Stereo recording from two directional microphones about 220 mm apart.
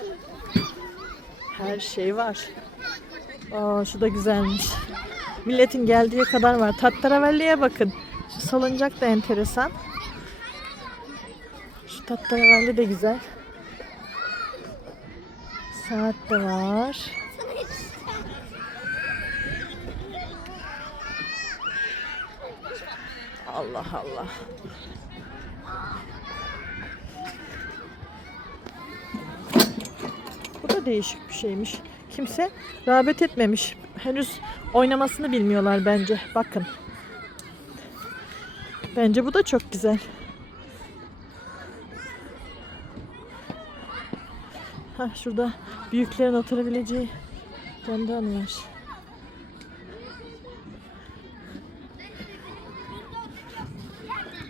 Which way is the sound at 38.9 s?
5° left (ahead or behind).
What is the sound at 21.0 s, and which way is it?
Children playing, 35° left (ahead or behind).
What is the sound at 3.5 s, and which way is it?
A child's voice, 10° left (ahead or behind).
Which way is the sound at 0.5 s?
45° right (ahead or behind).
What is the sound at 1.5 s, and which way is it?
Speech, 5° left (ahead or behind).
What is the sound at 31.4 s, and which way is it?
Speech, 5° left (ahead or behind).